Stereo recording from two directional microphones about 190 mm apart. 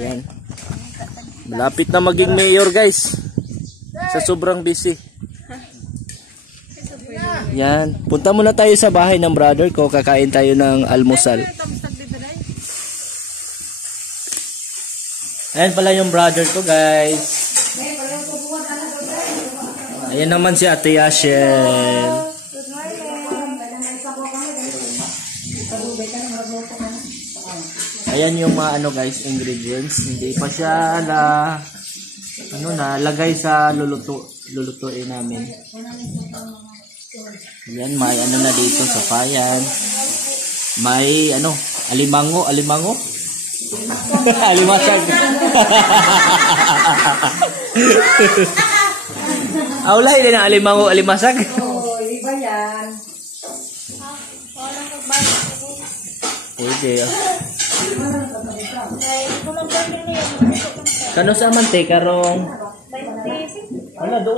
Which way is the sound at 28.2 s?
20° right (ahead or behind).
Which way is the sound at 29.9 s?
10° right (ahead or behind).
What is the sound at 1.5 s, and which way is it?
Speech, 20° left (ahead or behind).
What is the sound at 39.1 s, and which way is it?
Speech, 25° right (ahead or behind).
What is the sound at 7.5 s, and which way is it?
Speech, 25° left (ahead or behind).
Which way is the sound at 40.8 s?
25° right (ahead or behind).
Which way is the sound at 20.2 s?
60° left (ahead or behind).